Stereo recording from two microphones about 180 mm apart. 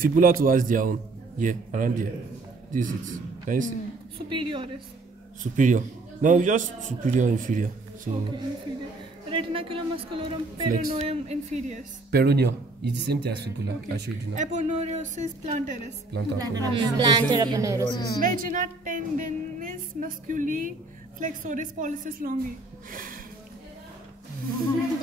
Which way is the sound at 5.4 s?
45° right (ahead or behind).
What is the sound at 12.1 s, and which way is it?
Speech, 60° right (ahead or behind).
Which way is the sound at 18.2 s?
50° right (ahead or behind).